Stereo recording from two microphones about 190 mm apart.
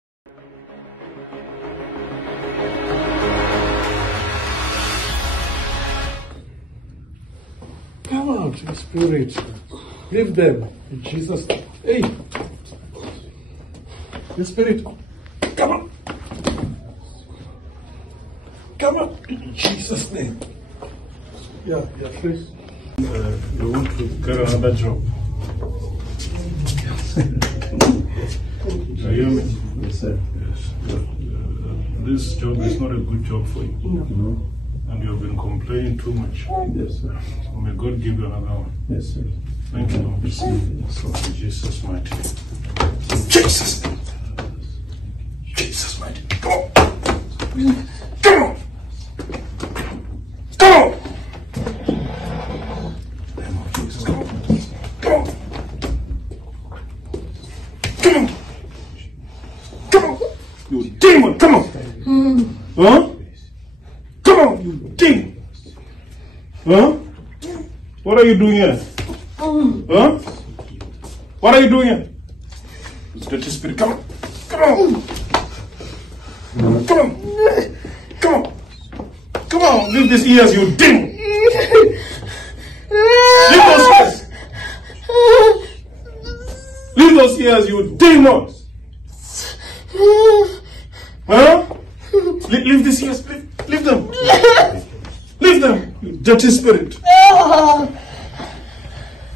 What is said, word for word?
Come out, Spirit. Leave them in Jesus' name. Hey, the Spirit, come on. Come on, in Jesus' name. Yeah, yeah, please. Uh, you want to carry another job? Are you hear me? Yes, sir. Yes. Uh, uh, this job is not a good job for you. No. No. And you have been complaining too much. Yes, sir. So may God give you another one. Yes, sir. Thank you, Lord. Yes, sir. In Jesus' mighty name. Jesus! Jesus' mighty name. Come on! Come on! Come on! Name of Jesus. Come on! Come on! Come on! Come on! You demon! Come on! Mm. Huh? Come on, you demon! Huh? What are you doing here? Huh? What are you doing here? Let's get your spirit. Come on! Come on! Come on! Come on! Come on! Leave these ears, you demon! Leave those ears! Leave those ears, you demons! Huh? Le leave these ears, please. Leave them. Leave them, you dirty spirit.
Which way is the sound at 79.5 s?
Centre (ahead or behind).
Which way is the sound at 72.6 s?
Centre (ahead or behind).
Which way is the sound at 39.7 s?
Centre (ahead or behind).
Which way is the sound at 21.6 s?
50° right (ahead or behind).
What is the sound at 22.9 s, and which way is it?
Speech, centre (ahead or behind).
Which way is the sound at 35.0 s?
Centre (ahead or behind).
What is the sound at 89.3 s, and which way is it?
Gasp, centre (ahead or behind).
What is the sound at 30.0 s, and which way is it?
Speech, 10° left (ahead or behind).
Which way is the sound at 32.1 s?
Centre (ahead or behind).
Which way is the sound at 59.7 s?
Centre (ahead or behind).